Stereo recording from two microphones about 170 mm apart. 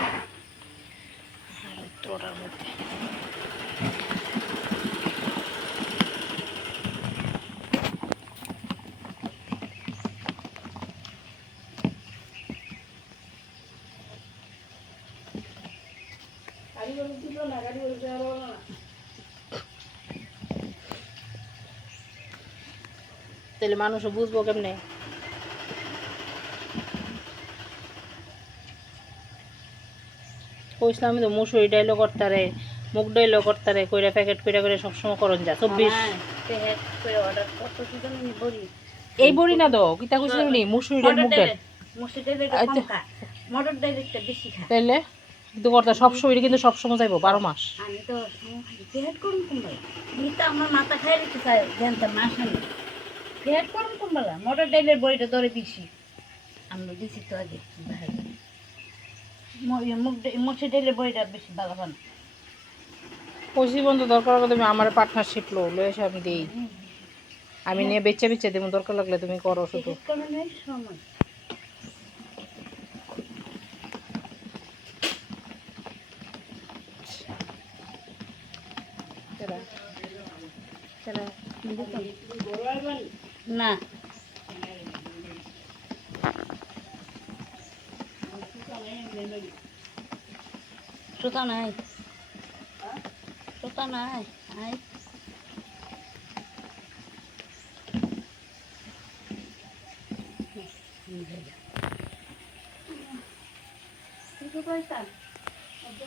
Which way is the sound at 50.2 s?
15° left (ahead or behind).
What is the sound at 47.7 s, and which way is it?
Speech, 15° left (ahead or behind).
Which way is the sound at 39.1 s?
5° left (ahead or behind).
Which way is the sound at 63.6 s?
Centre (ahead or behind).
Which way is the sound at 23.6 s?
Centre (ahead or behind).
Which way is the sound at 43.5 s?
15° left (ahead or behind).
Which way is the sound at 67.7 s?
5° left (ahead or behind).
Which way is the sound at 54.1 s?
5° right (ahead or behind).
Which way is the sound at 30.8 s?
5° right (ahead or behind).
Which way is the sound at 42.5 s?
Centre (ahead or behind).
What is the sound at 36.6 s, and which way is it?
Speech, 15° left (ahead or behind).